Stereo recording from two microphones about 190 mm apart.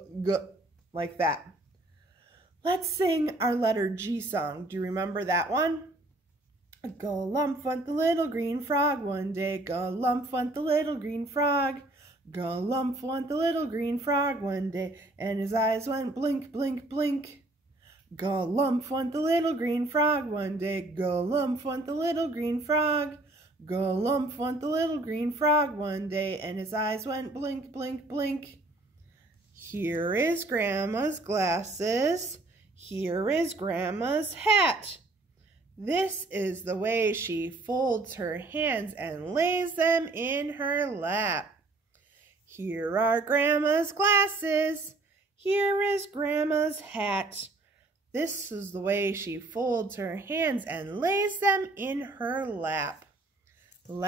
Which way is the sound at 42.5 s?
10° right (ahead or behind).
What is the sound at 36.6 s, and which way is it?
Speech, 10° right (ahead or behind).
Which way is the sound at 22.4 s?
25° right (ahead or behind).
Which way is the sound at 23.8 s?
15° right (ahead or behind).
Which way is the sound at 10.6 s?
30° right (ahead or behind).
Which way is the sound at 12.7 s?
15° right (ahead or behind).